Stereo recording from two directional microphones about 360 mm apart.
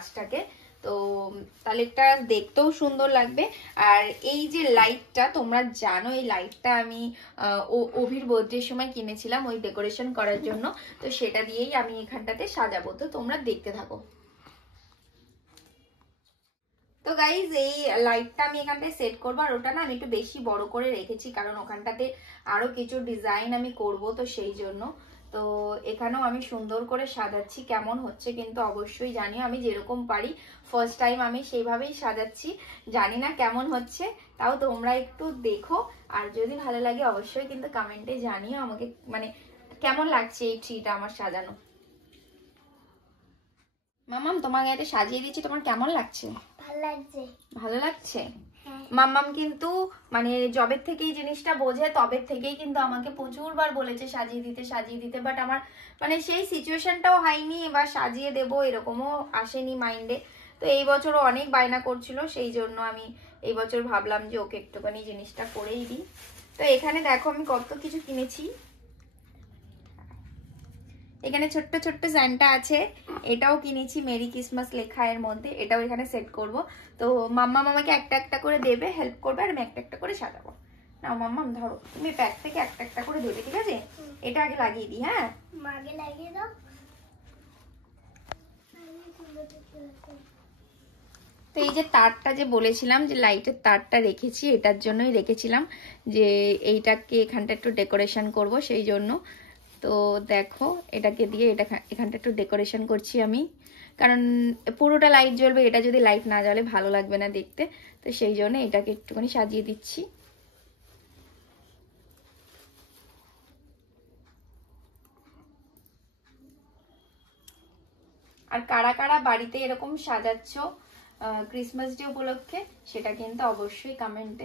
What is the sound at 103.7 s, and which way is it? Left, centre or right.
Speech, left.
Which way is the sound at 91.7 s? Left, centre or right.
Centre.